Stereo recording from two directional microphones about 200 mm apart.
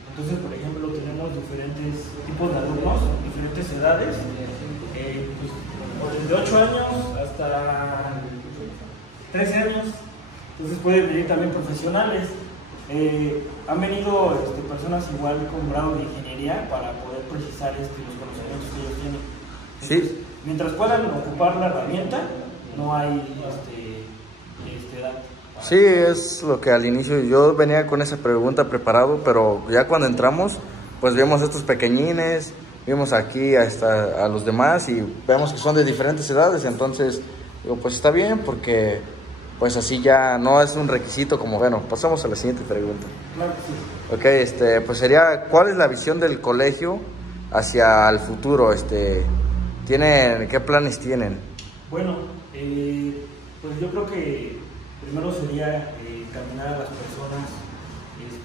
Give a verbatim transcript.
Entonces, por ejemplo, tenemos diferentes tipos de alumnos, diferentes edades, eh, pues, desde ocho años hasta trece años. Entonces pueden venir también profesionales. Eh, han venido este, personas igual con grado de ingeniería para poder precisar este, los conocimientos que ellos tienen. Entonces, ¿sí? Mientras puedan ocupar la herramienta, no hay este, este, edad. Sí, es lo que al inicio yo venía con esa pregunta preparado, pero ya cuando entramos, pues vemos estos pequeñines, vimos aquí hasta a los demás y vemos que son de diferentes edades, entonces digo, pues está bien porque pues así ya no es un requisito como, bueno, pasamos a la siguiente pregunta. Claro que sí. Ok, este, pues sería, ¿cuál es la visión del colegio hacia el futuro? Este, ¿tienen, qué planes tienen? Bueno, eh, pues yo creo que primero sería eh, caminar a las personas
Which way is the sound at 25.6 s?
20° left (ahead or behind).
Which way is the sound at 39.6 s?
25° left (ahead or behind).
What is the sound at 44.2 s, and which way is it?
A man's voice, 15° left (ahead or behind).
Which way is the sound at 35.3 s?
30° left (ahead or behind).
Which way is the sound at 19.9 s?
15° left (ahead or behind).